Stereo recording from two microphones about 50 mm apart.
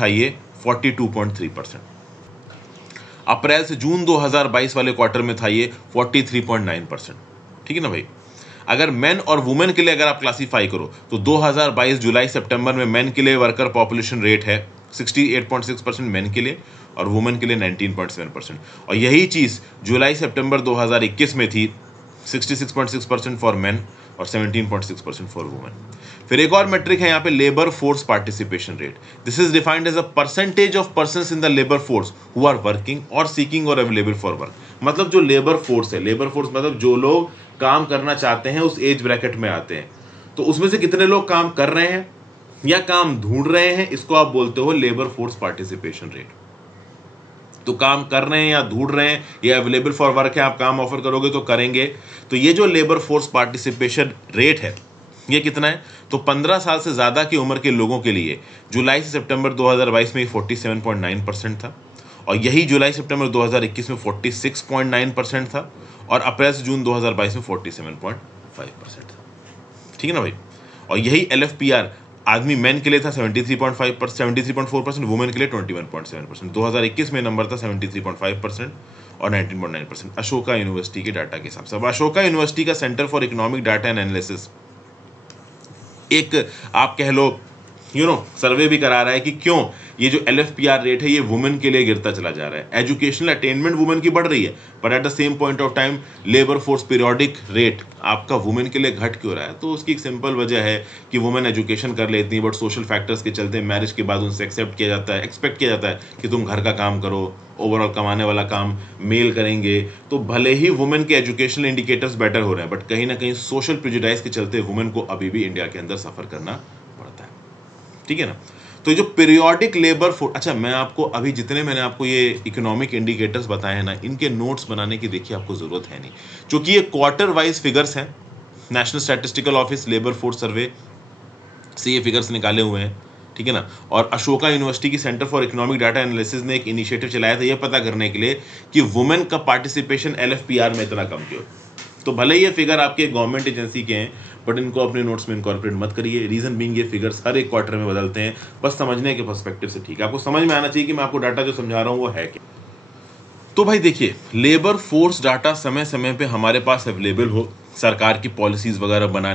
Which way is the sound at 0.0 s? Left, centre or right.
Centre.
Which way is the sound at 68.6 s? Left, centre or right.
Centre.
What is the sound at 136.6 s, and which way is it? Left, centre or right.
A man's voice, centre.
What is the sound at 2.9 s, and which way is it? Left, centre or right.
A man's voice, centre.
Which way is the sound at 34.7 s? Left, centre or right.
Right.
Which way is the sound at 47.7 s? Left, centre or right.
Right.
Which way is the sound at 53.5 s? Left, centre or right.
Centre.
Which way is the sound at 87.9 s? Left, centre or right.
Centre.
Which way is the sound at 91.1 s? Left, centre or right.
Right.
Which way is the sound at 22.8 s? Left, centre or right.
Centre.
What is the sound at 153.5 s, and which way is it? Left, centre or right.
A man's voice, centre.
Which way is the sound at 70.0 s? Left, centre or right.
Centre.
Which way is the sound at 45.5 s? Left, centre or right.
Right.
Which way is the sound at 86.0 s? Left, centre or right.
Centre.